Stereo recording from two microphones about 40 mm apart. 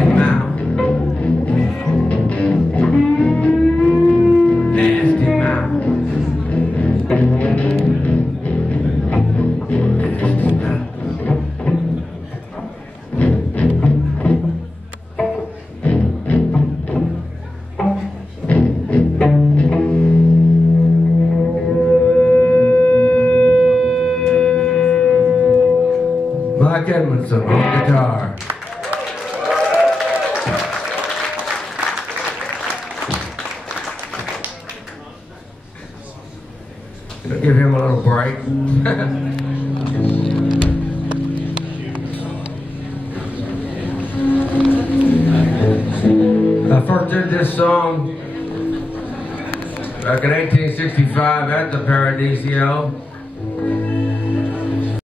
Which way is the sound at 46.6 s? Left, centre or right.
Left.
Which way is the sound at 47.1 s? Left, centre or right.
Left.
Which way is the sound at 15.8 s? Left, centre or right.
Left.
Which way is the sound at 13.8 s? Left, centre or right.
Left.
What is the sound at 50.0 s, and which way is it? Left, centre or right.
A man's voice, left.